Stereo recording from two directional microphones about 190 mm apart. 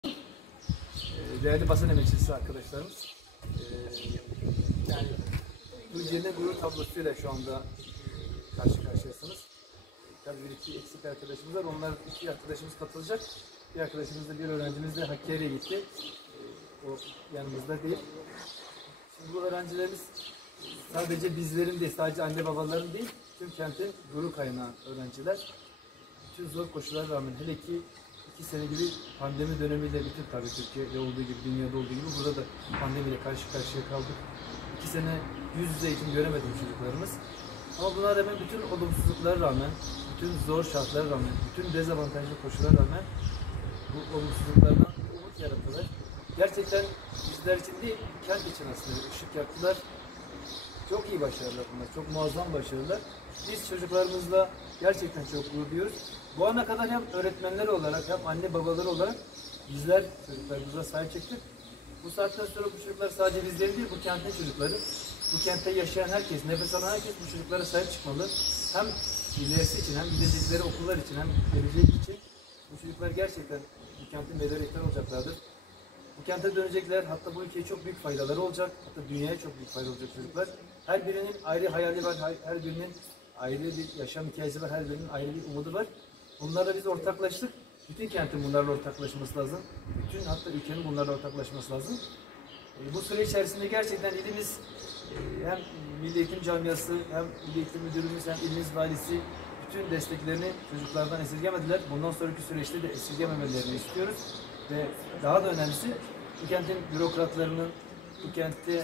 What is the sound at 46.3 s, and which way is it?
Speech, 15° right (ahead or behind).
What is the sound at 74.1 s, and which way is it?
A man's voice, 20° right (ahead or behind).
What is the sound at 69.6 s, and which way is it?
Speech, 15° right (ahead or behind).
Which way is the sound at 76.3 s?
15° right (ahead or behind).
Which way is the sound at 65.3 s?
15° right (ahead or behind).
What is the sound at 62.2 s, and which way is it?
A man's voice, 20° right (ahead or behind).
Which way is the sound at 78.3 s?
20° right (ahead or behind).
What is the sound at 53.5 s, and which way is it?
Speech, 15° right (ahead or behind).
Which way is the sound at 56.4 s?
20° right (ahead or behind).